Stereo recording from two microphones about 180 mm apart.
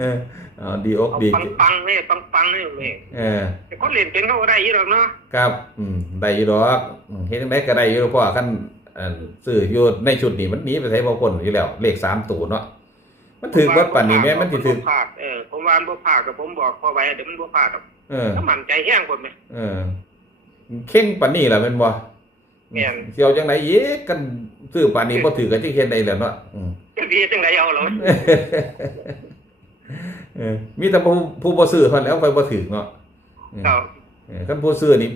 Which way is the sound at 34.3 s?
15° left (ahead or behind).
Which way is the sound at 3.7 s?
45° right (ahead or behind).